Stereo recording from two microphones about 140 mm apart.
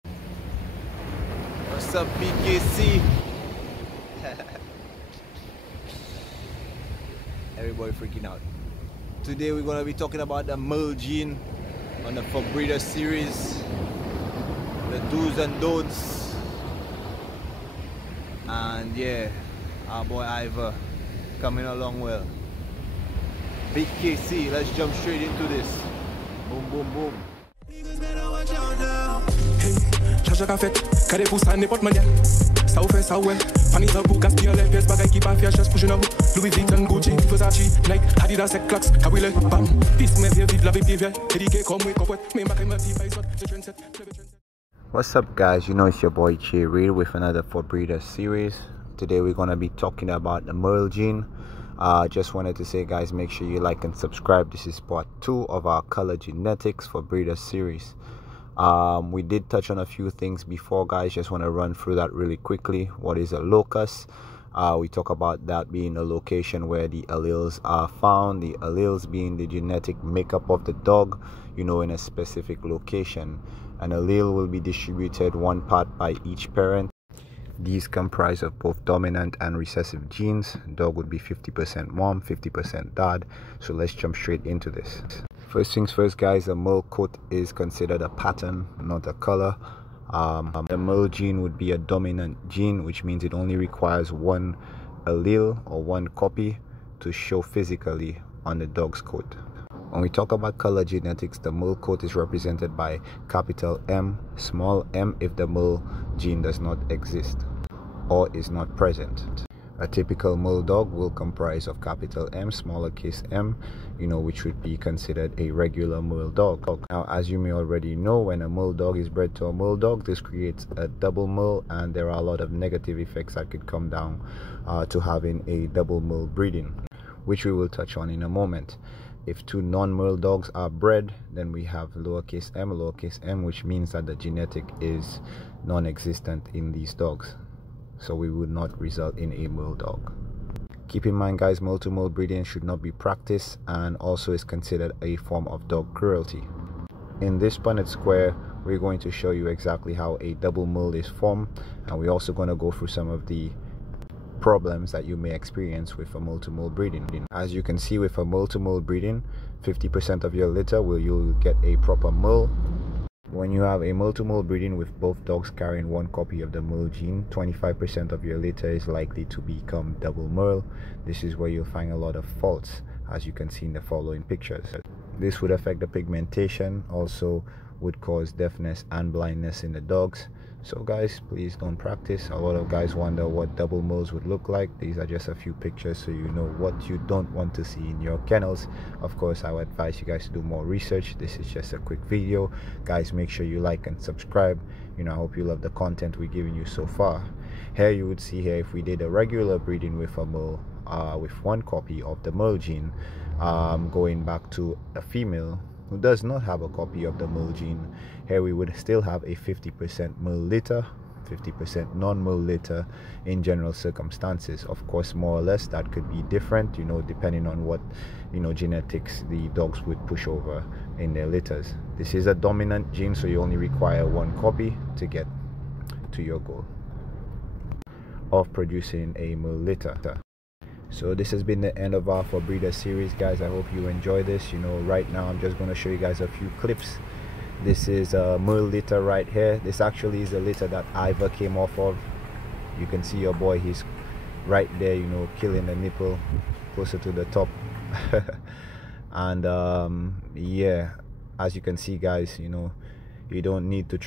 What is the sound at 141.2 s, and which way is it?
Speech, 5° left (ahead or behind).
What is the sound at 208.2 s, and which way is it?
Speech, centre (ahead or behind).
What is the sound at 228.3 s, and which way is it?
Speech, 10° left (ahead or behind).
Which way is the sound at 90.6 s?
5° left (ahead or behind).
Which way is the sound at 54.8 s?
10° right (ahead or behind).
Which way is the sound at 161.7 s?
5° left (ahead or behind).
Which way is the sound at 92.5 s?
Centre (ahead or behind).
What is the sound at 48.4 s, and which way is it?
Speech, 10° left (ahead or behind).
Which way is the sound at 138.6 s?
10° left (ahead or behind).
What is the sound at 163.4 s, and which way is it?
Speech, 15° left (ahead or behind).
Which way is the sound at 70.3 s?
10° right (ahead or behind).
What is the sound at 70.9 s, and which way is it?
Speech, 5° left (ahead or behind).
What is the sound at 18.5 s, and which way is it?
Speech, 5° left (ahead or behind).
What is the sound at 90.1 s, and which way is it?
Speech, 10° right (ahead or behind).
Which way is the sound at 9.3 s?
Centre (ahead or behind).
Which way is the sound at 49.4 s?
5° right (ahead or behind).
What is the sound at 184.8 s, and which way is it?
Speech, 5° left (ahead or behind).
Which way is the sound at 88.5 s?
35° right (ahead or behind).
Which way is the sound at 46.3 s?
25° left (ahead or behind).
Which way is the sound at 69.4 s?
5° left (ahead or behind).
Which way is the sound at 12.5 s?
Centre (ahead or behind).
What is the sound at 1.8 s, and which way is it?
Speech, centre (ahead or behind).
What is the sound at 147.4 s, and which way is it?
Speech, 10° left (ahead or behind).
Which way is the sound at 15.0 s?
Centre (ahead or behind).